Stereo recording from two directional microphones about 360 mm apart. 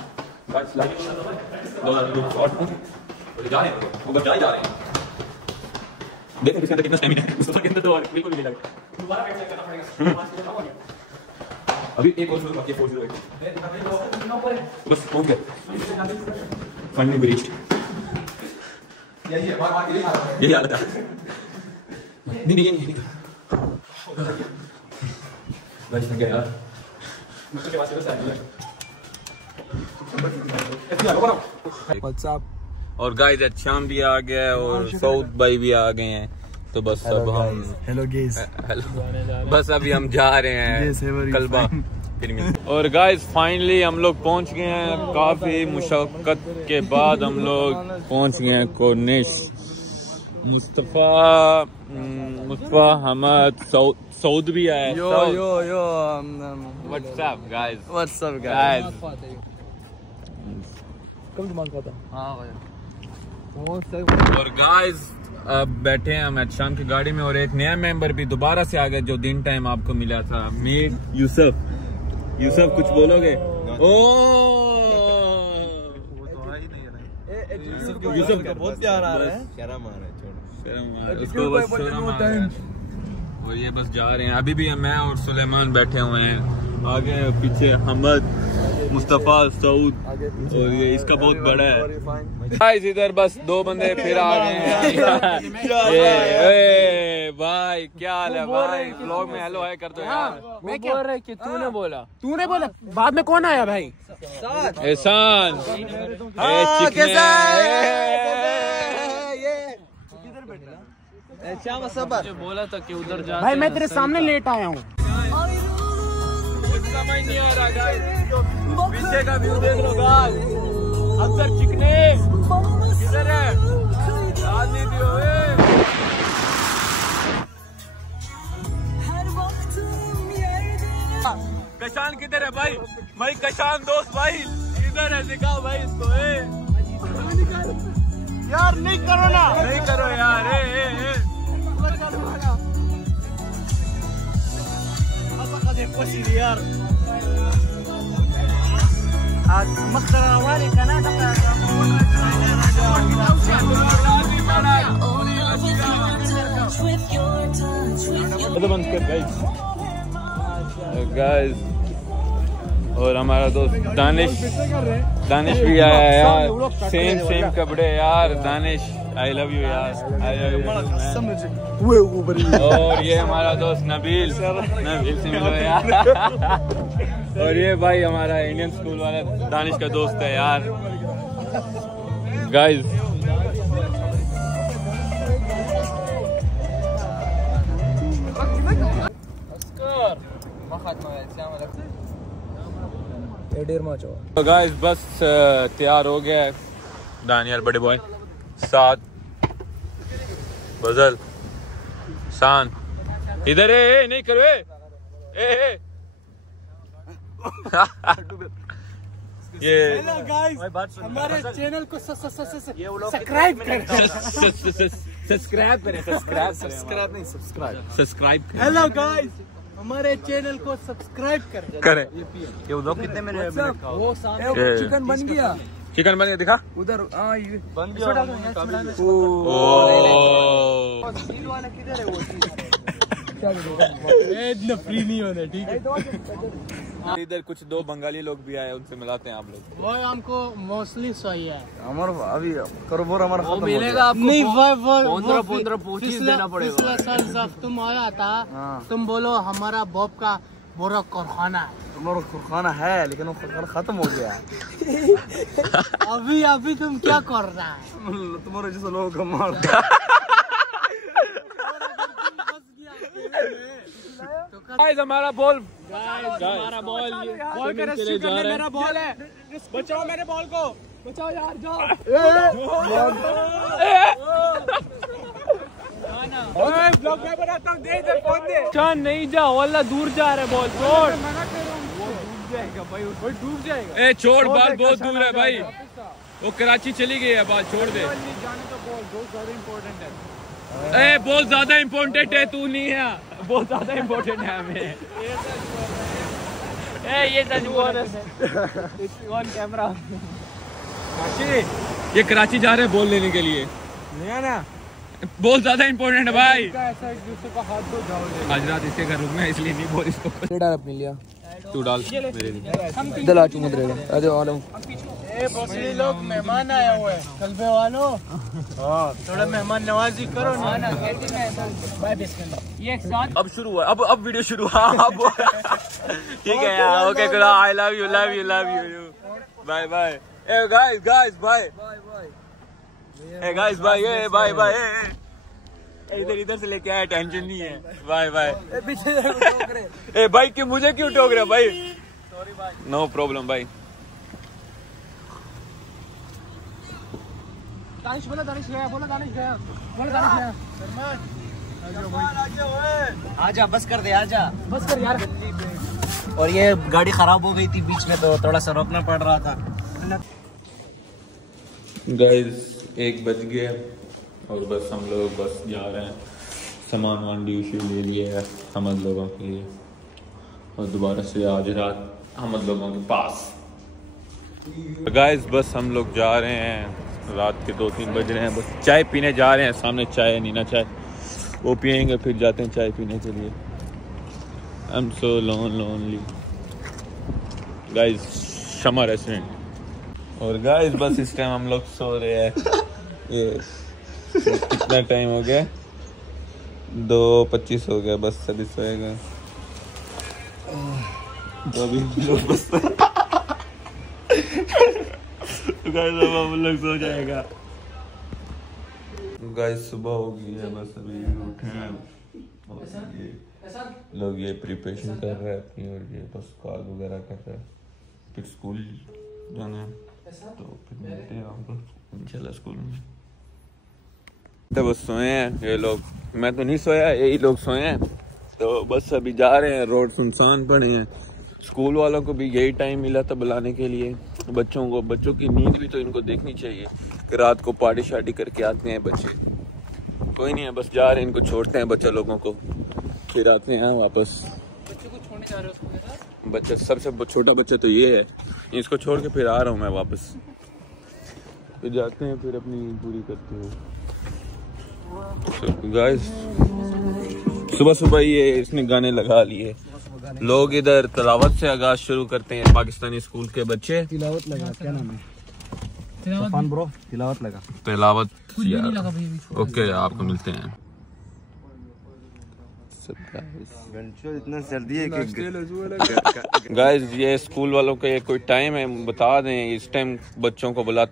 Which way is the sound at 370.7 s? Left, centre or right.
Centre.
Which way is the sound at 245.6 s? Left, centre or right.
Centre.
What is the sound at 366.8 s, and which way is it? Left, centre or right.
Speech, left.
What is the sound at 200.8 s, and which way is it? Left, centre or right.
Speech, centre.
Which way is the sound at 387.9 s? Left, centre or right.
Centre.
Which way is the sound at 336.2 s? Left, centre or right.
Centre.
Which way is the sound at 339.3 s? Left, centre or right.
Centre.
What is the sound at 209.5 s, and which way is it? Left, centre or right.
Speech, centre.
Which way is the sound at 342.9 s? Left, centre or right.
Centre.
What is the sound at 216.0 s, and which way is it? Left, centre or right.
Speech, centre.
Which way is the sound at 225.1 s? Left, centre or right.
Centre.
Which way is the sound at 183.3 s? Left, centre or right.
Centre.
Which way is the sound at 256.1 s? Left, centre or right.
Centre.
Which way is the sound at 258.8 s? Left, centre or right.
Centre.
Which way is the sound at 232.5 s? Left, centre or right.
Centre.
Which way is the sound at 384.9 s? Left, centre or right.
Centre.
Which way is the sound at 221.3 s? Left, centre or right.
Centre.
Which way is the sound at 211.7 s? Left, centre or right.
Centre.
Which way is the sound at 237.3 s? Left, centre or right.
Centre.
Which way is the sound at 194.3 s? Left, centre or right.
Centre.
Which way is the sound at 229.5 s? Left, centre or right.
Centre.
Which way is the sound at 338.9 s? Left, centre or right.
Centre.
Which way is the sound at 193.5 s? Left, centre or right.
Centre.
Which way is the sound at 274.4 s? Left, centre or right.
Centre.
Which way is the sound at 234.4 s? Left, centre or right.
Centre.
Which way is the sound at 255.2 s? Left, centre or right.
Centre.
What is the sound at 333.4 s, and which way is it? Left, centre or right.
Speech, centre.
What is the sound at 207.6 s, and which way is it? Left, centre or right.
Speech, centre.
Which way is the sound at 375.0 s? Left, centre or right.
Centre.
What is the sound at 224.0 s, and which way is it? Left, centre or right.
Speech, left.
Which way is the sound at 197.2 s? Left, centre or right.
Centre.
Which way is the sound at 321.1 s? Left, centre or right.
Centre.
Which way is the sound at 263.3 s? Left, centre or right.
Centre.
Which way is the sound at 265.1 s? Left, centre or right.
Centre.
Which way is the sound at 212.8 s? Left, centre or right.
Centre.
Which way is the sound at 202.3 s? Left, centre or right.
Centre.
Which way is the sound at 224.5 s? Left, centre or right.
Centre.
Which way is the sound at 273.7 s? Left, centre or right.
Centre.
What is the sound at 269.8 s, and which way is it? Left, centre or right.
Speech, left.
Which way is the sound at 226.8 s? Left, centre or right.
Right.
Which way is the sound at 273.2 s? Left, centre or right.
Centre.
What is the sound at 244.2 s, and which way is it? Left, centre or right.
Speech, centre.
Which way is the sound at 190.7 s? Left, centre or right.
Centre.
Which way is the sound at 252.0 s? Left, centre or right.
Centre.